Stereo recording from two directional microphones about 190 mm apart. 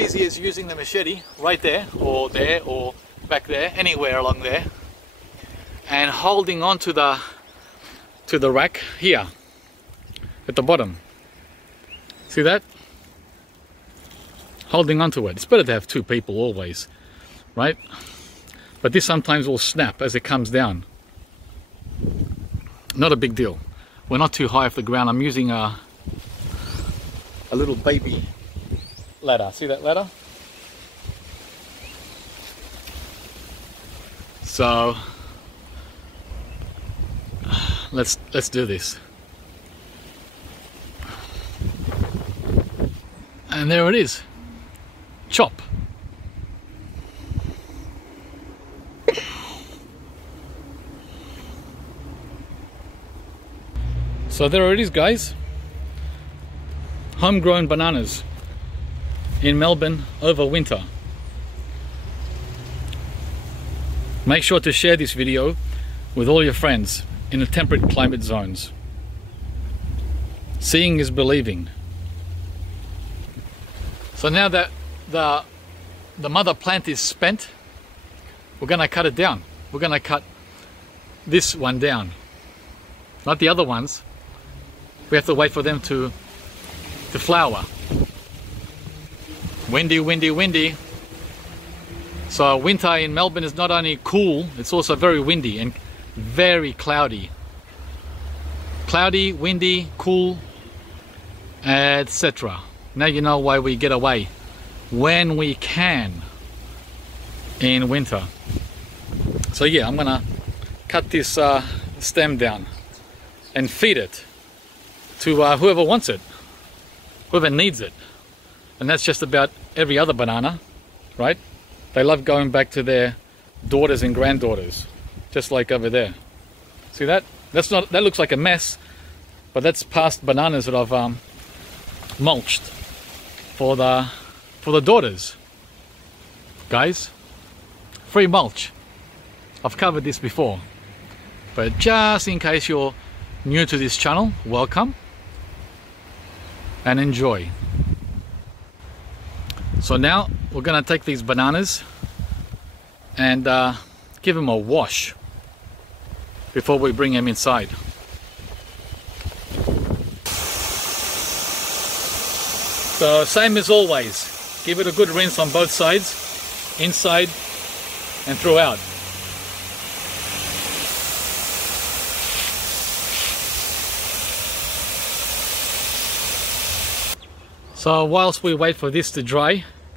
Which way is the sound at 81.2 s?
Centre (ahead or behind).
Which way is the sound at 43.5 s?
Centre (ahead or behind).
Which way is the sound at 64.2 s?
Centre (ahead or behind).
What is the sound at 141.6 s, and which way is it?
Speech, centre (ahead or behind).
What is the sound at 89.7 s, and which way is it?
Speech, centre (ahead or behind).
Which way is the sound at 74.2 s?
Centre (ahead or behind).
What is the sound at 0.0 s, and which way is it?
Speech, 15° left (ahead or behind).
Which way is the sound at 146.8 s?
Centre (ahead or behind).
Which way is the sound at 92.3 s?
Centre (ahead or behind).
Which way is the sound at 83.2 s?
5° right (ahead or behind).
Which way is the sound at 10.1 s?
Centre (ahead or behind).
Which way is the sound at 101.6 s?
5° right (ahead or behind).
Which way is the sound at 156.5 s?
Centre (ahead or behind).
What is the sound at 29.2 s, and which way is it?
Speech, 30° left (ahead or behind).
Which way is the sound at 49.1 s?
Centre (ahead or behind).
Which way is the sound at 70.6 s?
Centre (ahead or behind).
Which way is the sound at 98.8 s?
Centre (ahead or behind).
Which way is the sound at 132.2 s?
5° left (ahead or behind).